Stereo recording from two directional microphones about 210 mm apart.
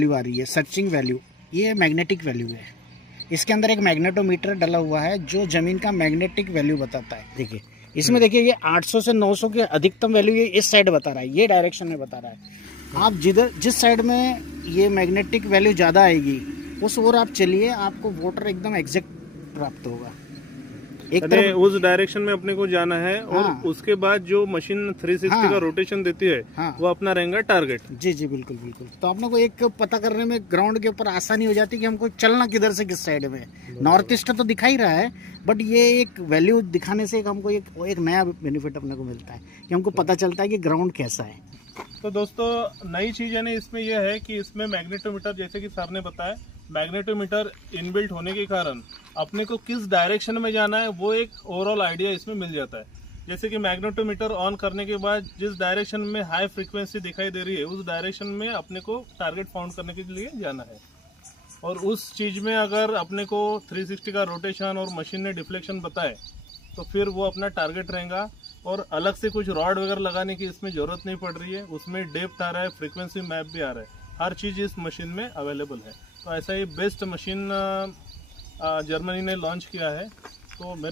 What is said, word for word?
Value आ रही है, searching value, ये मैग्नेटिक वैल्यू है। इसके अंदर एक मैग्नेटोमीटर डला हुआ है जो ज़मीन का मैग्नेटिक वैल्यू बताता है। देखिए इसमें देखिए ये आठ सौ से नौ सौ की अधिकतम वैल्यू ये इस साइड बता रहा है, ये डायरेक्शन में बता रहा है। आप जिधर जिस साइड में ये मैग्नेटिक वैल्यू ज़्यादा आएगी उस ओर आप चलिए, आपको वोटर एकदम एग्जैक्ट प्राप्त होगा। एक तरफ उस डायरेक्शन में अपने को जाना है और हाँ। उसके बाद जो मशीन तीन सौ साठ हाँ। का रोटेशन देती है हाँ। वो अपना रहेगा टारगेट। जी जी बिल्कुल बिल्कुल। तो अपने को एक पता करने में ग्राउंड के ऊपर आसानी हो जाती है कि हमको चलना किधर से किस साइड में। नॉर्थ ईस्ट तो दिखा ही रहा है, बट ये एक वैल्यू दिखाने से एक हमको एक, एक नया बेनिफिट अपने को मिलता है कि हमको पता चलता है कि ग्राउंड कैसा है। तो दोस्तों नई चीज है ना इसमें यह है कि इसमें मैग्नेटोमीटर, जैसे कि सर ने बताया, मैग्नेटोमीटर इनबिल्ट होने के कारण अपने को किस डायरेक्शन में जाना है वो एक ओवरऑल आइडिया इसमें मिल जाता है। जैसे कि मैग्नेटोमीटर ऑन करने के बाद जिस डायरेक्शन में हाई फ्रीक्वेंसी दिखाई दे रही है उस डायरेक्शन में अपने को टारगेट फाउंड करने के लिए जाना है। और उस चीज़ में अगर अपने को तीन सौ साठ का रोटेशन और मशीन ने डिफ्लेक्शन बताए तो फिर वो अपना टारगेट रहेगा। और अलग से कुछ रॉड वगैरह लगाने की इसमें ज़रूरत नहीं पड़ रही है, उसमें डेप्थ आ रहा है, फ्रीक्वेंसी मैप भी आ रहा है, हर चीज़ इस मशीन में अवेलेबल है। तो ऐसा ही बेस्ट मशीन जर्मनी ने लॉन्च किया है। तो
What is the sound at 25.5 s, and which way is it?
Speech, 5° right (ahead or behind).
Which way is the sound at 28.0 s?
50° left (ahead or behind).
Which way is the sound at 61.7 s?
15° left (ahead or behind).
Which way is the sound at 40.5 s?
40° left (ahead or behind).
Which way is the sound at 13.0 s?
40° left (ahead or behind).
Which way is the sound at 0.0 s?
60° left (ahead or behind).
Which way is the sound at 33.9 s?
60° left (ahead or behind).